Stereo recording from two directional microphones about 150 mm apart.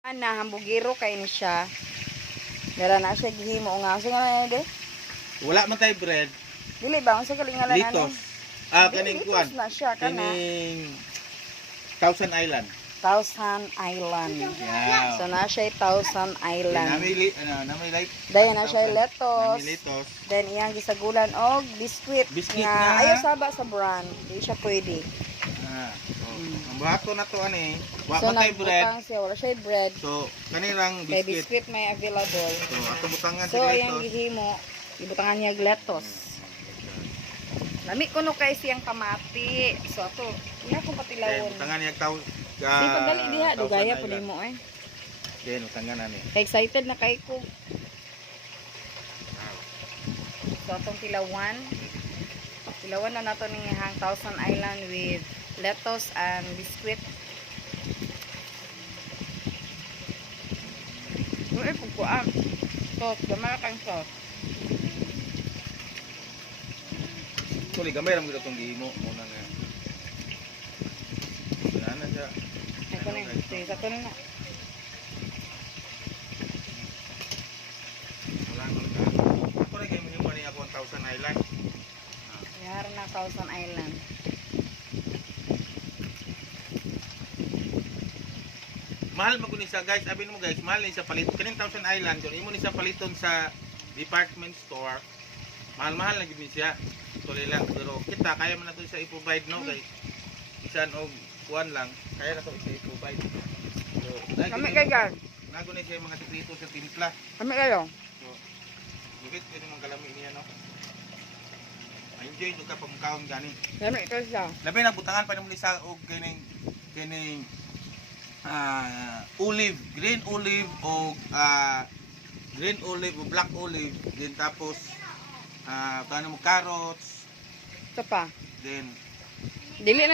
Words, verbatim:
Ana hambugiro kay ni siya. Dara na siya gihimo nga. Unsa nga de? Wala man tay bread. Dili ba unsa kalingalan ani? Litos. Ah kaning kuan. Kaning Thousand Island. Thousand Island. Yeah. So na siya Thousand Island. Namili ano, namili light. Dayon na siya lettuce. Lettuce. Then iyang gisagulan og biscuit. Biscuit nga na. Ayaw saba sa brand. Di siya pwede. Ah. Ang buhato na to ani, wa so, man tay bread. Siya, wala siya bread. So, kanirang biscuit. May biscuit may available. So, ato butangan so, si lettuce. So, ayang gihimo, ibutangan niya lettuce. Lami ko no kay siyang kamati. So, ato, iya kong patilawon. Butangan niya taw. Uh, si pagdali diha, dugaya po mo eh. Okay, butangan na ni. Excited na kay ko. So, atong tilawan. Tilawan na nato ning hang Thousand Island with lettuce and biscuit. Uy, pupuan. Sauce, gamay kang sauce. Kuli, gamay lang kita itong gihimo. Muna nga. Saan na siya? Ito na yun. Sige, sato na na. Wala nga lang. Ako na kayo mo niya ako ang Thousand Island. Yara na Thousand Island. Mahal mo kunin sa guys, sabi mo guys, mahal ni sa paliton. Kaning Thousand Island, kung imo ni sa paliton sa department store, mahal-mahal na gid siya. Tuloy lang, pero kita kaya man nato sa i-provide no guys. Isan og kuan lang, kaya na to i-provide. So, kami kay guys. Nago ni siya mga sekreto sa timpla. Kami kayo. So, gibit ko yung kalami niya no. Enjoy jud ka pamukhaon gani. Kami kayo siya. Labi na butangan pa ni sa og kining kining Uh, olive, green olive o uh, green olive o black olive, then tapos uh, paano mo carrots, ito pa, then dili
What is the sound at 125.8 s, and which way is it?
Speech, 15° left (ahead or behind).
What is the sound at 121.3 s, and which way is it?
Speech, 25° left (ahead or behind).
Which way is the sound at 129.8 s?
35° left (ahead or behind).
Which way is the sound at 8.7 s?
75° left (ahead or behind).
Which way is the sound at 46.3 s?
35° left (ahead or behind).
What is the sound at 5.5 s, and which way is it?
Speech, 85° left.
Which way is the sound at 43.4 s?
35° left (ahead or behind).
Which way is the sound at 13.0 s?
10° left (ahead or behind).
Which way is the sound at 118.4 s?
15° left (ahead or behind).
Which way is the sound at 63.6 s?
Centre (ahead or behind).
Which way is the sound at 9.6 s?
20° left (ahead or behind).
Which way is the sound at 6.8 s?
20° left (ahead or behind).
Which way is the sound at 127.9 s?
10° left (ahead or behind).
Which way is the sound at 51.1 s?
5° right (ahead or behind).